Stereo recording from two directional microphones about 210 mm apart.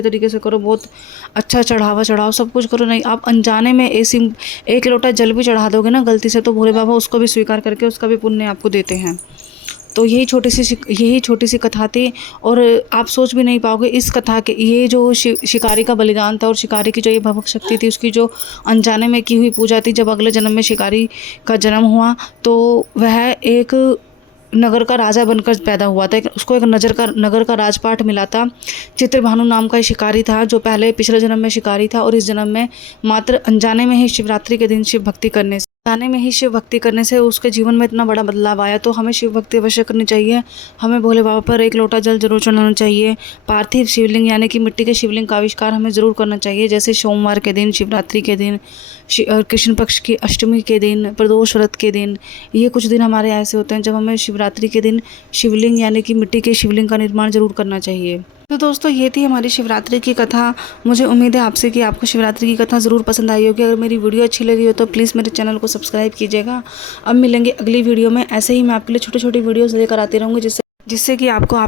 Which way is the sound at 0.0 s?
45° left (ahead or behind).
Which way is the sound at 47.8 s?
40° left (ahead or behind).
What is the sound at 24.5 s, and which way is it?
Speech, 35° left (ahead or behind).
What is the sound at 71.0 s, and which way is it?
Speech, 45° left (ahead or behind).